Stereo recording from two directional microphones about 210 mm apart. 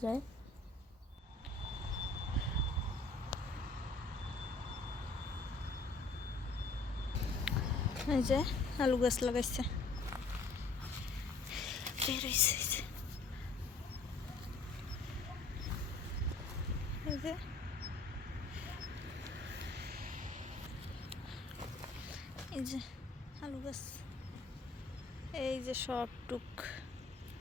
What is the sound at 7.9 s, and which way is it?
Speech, centre (ahead or behind).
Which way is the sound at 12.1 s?
10° left (ahead or behind).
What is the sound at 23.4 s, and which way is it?
Vehicle, centre (ahead or behind).